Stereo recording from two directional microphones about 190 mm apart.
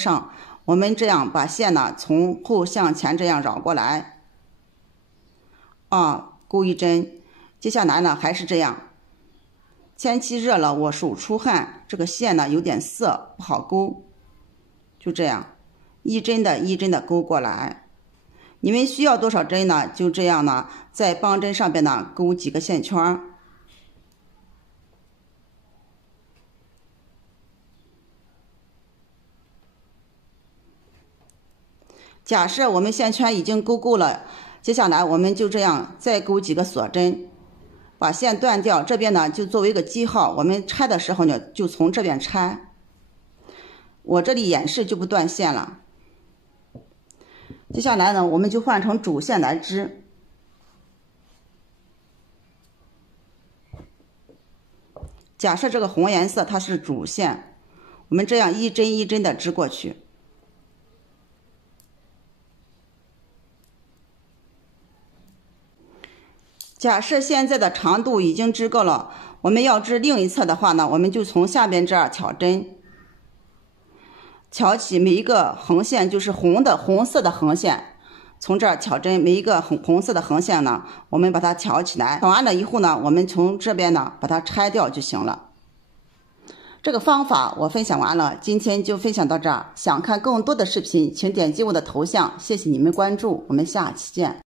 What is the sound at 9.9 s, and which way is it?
Speech, 35° right (ahead or behind).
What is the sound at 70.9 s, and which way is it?
Speech, 35° right (ahead or behind).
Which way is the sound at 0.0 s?
35° right (ahead or behind).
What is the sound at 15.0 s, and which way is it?
Speech, 35° right (ahead or behind).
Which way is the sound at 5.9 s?
35° right (ahead or behind).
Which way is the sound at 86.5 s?
25° right (ahead or behind).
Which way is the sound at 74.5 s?
35° right (ahead or behind).